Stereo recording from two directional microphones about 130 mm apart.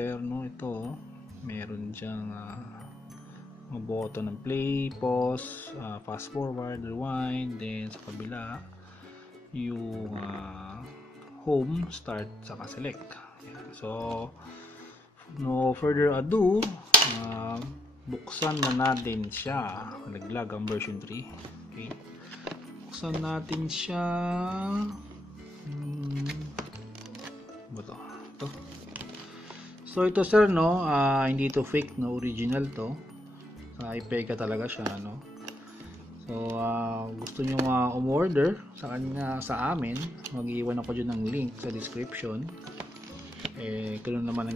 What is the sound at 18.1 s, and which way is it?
Music, 5° left (ahead or behind).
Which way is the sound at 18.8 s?
20° left (ahead or behind).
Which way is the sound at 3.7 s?
15° left (ahead or behind).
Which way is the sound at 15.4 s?
15° left (ahead or behind).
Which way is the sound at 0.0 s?
15° left (ahead or behind).